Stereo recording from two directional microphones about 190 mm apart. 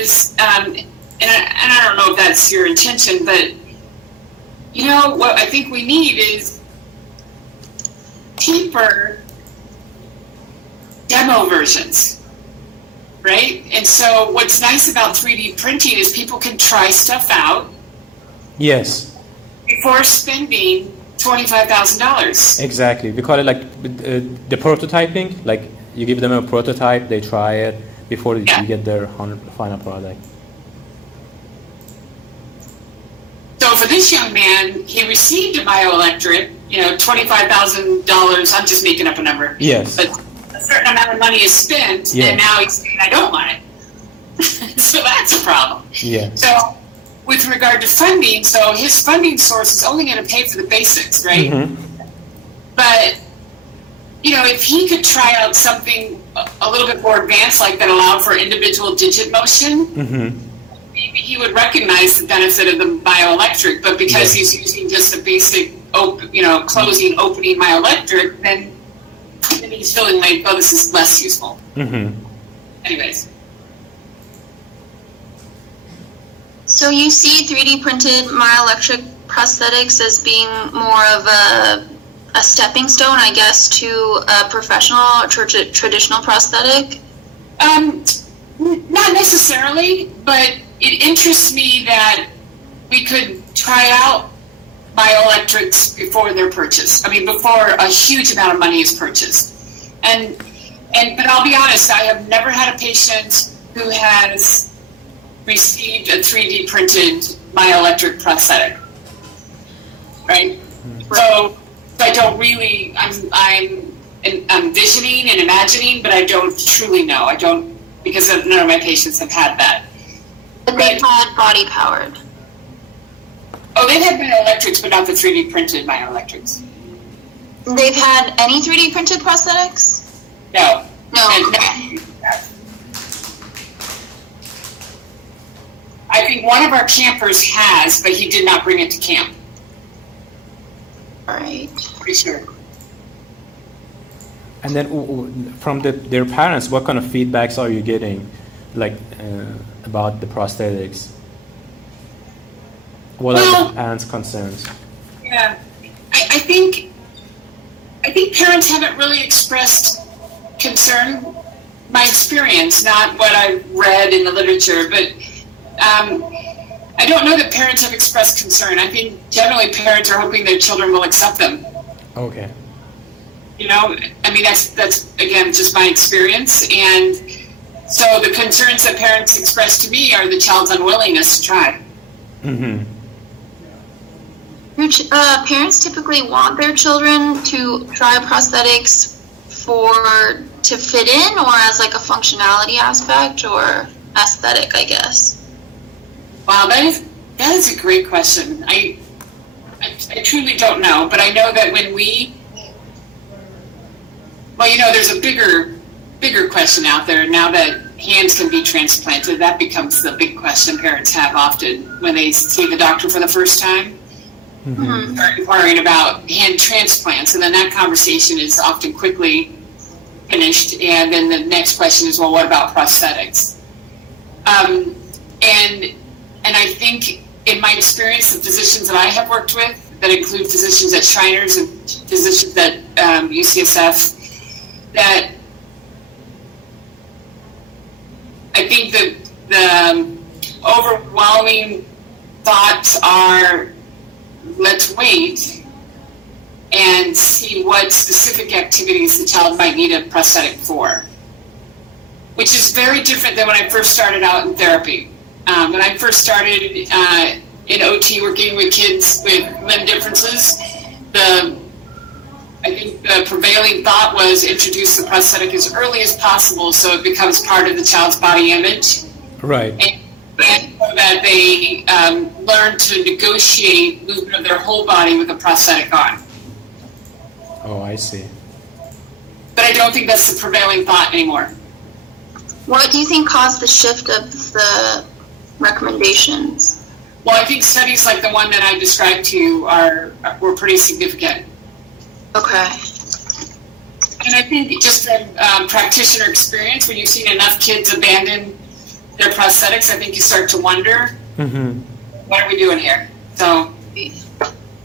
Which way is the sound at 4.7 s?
40° right (ahead or behind).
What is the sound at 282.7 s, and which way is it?
A woman's voice, 40° right (ahead or behind).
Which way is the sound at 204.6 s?
40° right (ahead or behind).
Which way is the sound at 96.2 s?
40° right (ahead or behind).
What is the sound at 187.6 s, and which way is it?
A woman's voice, 40° right (ahead or behind).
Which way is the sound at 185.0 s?
40° right (ahead or behind).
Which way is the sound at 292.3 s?
40° right (ahead or behind).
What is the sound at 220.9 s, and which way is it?
A woman's voice, 35° right (ahead or behind).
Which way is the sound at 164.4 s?
40° right (ahead or behind).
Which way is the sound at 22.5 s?
5° left (ahead or behind).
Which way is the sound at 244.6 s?
40° right (ahead or behind).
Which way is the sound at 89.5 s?
40° right (ahead or behind).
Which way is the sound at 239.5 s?
40° right (ahead or behind).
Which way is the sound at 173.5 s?
35° right (ahead or behind).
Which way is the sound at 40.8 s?
40° right (ahead or behind).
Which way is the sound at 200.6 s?
40° right (ahead or behind).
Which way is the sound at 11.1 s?
40° right (ahead or behind).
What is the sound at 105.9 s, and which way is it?
A woman's voice, 40° right (ahead or behind).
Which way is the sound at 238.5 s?
40° right (ahead or behind).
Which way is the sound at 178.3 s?
40° right (ahead or behind).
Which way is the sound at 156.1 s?
40° right (ahead or behind).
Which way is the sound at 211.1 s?
40° right (ahead or behind).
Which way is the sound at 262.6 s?
35° right (ahead or behind).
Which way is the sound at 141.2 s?
45° right (ahead or behind).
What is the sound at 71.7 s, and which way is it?
A man's voice, centre (ahead or behind).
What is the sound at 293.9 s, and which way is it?
A woman's voice, 40° right (ahead or behind).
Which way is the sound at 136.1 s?
45° right (ahead or behind).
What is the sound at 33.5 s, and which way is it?
A woman's voice, 40° right (ahead or behind).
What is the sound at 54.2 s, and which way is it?
A woman's voice, 40° right (ahead or behind).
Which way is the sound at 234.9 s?
35° right (ahead or behind).